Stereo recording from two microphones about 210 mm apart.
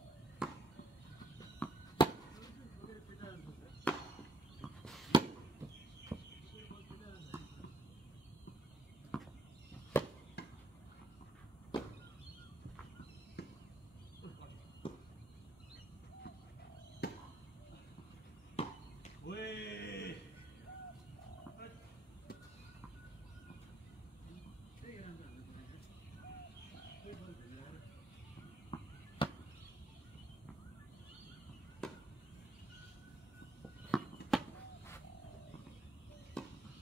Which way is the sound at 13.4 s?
50° left (ahead or behind).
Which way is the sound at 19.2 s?
50° left (ahead or behind).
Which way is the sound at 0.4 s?
5° right (ahead or behind).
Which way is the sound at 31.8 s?
5° left (ahead or behind).